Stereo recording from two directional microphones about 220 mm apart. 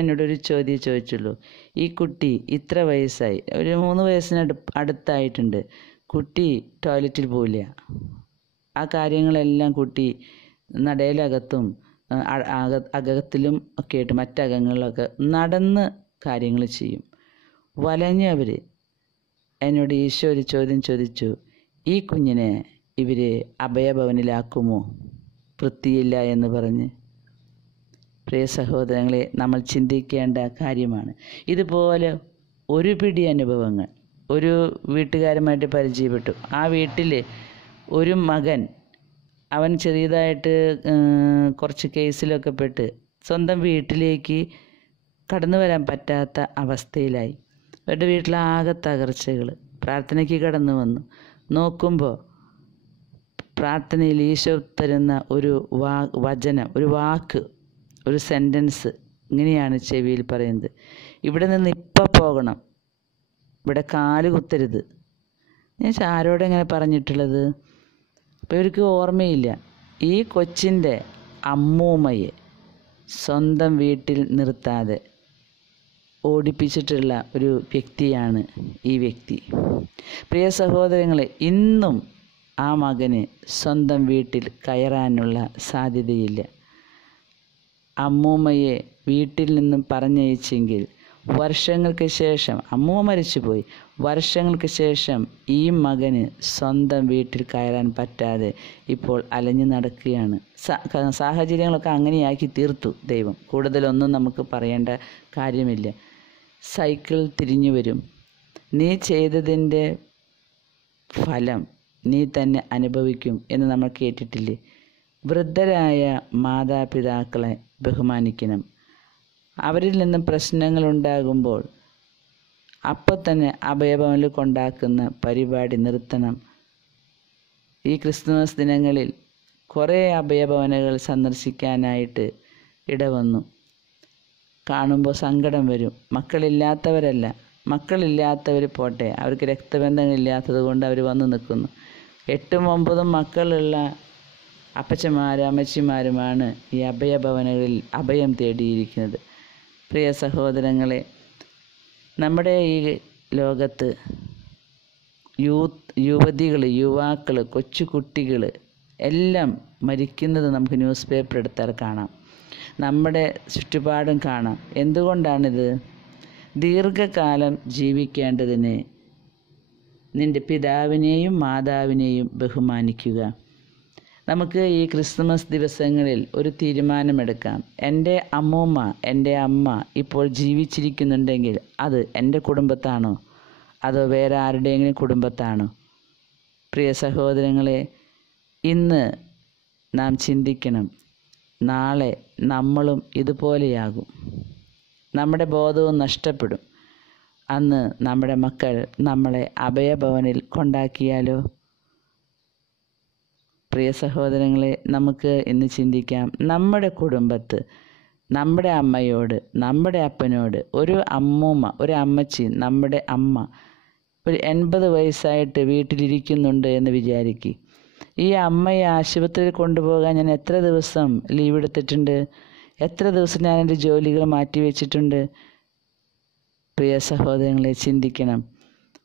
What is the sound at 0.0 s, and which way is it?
Speech, 45° right (ahead or behind).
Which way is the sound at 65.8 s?
50° right (ahead or behind).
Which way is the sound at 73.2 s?
45° right (ahead or behind).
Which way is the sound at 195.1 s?
45° right (ahead or behind).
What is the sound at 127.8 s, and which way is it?
Speech, 50° right (ahead or behind).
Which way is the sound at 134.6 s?
45° right (ahead or behind).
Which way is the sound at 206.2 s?
45° right (ahead or behind).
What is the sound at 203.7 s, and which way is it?
Speech, 45° right (ahead or behind).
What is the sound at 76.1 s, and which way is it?
Speech, 45° right (ahead or behind).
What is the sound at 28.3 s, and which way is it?
Speech, 45° right (ahead or behind).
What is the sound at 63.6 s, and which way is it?
Speech, 50° right (ahead or behind).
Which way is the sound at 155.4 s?
45° right (ahead or behind).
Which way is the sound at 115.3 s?
45° right (ahead or behind).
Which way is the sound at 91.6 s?
50° right (ahead or behind).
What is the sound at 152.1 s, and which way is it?
Speech, 45° right (ahead or behind).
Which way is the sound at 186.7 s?
50° right (ahead or behind).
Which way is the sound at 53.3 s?
45° right (ahead or behind).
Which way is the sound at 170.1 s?
40° right (ahead or behind).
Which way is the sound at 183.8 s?
50° right (ahead or behind).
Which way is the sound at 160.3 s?
45° right (ahead or behind).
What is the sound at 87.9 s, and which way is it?
Speech, 45° right (ahead or behind).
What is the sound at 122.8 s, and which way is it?
Speech, 50° right (ahead or behind).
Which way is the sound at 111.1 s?
45° right (ahead or behind).